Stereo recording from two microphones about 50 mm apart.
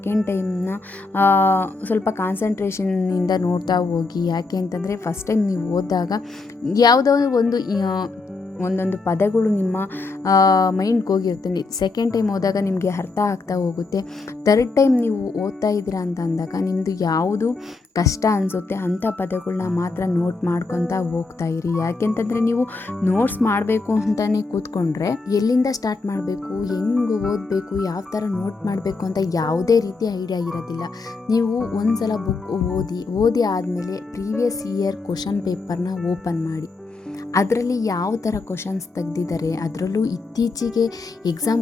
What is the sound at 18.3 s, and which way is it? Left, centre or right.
Speech, left.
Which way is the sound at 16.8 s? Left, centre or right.
Left.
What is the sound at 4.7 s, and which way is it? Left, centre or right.
A woman's voice, left.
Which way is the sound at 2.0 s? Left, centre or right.
Left.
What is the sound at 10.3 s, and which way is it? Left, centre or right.
Speech, left.